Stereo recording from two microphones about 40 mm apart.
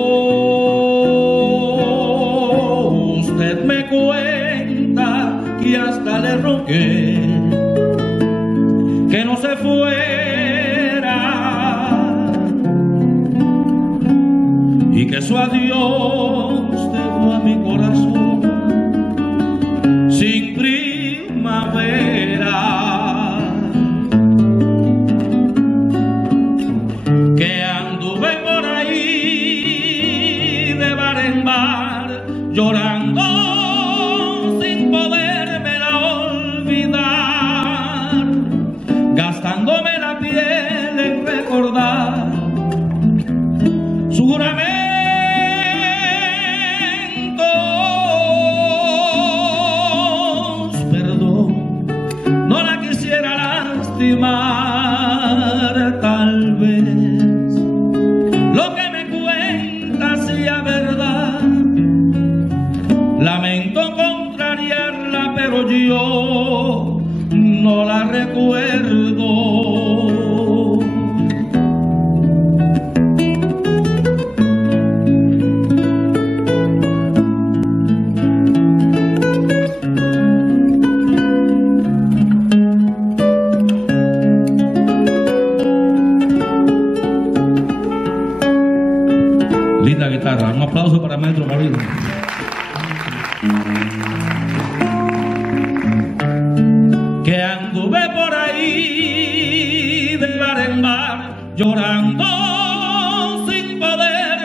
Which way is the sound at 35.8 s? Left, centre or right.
Left.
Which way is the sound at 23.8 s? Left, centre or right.
Left.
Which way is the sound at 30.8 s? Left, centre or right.
Left.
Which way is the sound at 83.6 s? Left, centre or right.
Left.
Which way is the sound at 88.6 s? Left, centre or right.
Centre.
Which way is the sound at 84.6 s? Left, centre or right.
Centre.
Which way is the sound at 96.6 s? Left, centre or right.
Centre.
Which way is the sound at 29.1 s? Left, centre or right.
Left.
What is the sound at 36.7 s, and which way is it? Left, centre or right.
Music, left.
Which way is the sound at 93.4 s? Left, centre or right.
Right.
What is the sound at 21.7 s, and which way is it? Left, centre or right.
Music, left.